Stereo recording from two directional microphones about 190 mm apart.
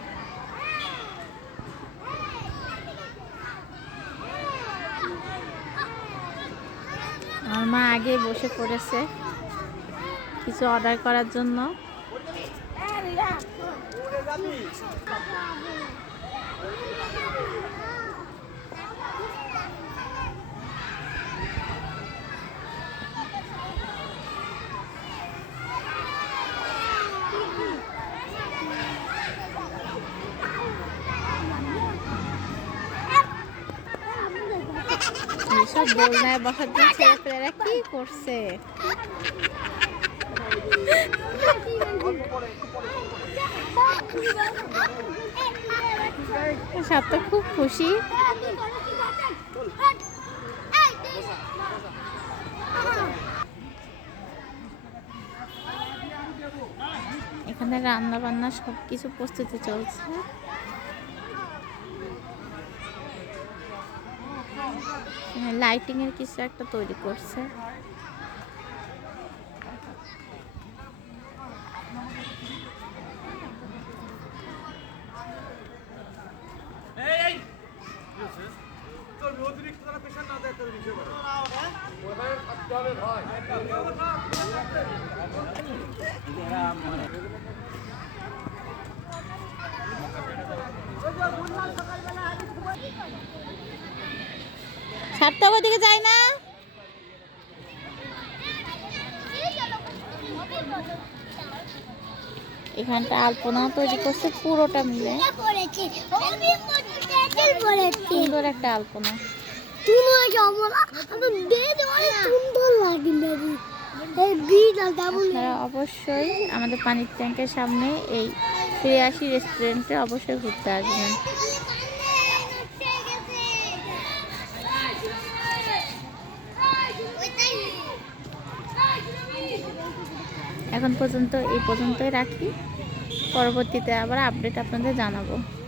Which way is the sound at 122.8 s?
35° left (ahead or behind).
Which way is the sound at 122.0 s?
35° left (ahead or behind).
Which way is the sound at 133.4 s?
5° left (ahead or behind).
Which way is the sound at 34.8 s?
90° left.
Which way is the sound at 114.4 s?
10° left (ahead or behind).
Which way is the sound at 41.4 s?
40° left (ahead or behind).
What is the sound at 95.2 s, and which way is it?
Speech, 30° left (ahead or behind).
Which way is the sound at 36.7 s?
45° left (ahead or behind).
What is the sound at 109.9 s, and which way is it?
A child's voice, 25° left (ahead or behind).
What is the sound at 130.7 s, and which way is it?
Speech, 10° left (ahead or behind).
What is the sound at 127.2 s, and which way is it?
Children playing, 65° left (ahead or behind).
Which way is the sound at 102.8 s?
25° left (ahead or behind).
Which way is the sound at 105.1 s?
35° left (ahead or behind).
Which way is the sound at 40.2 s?
90° left.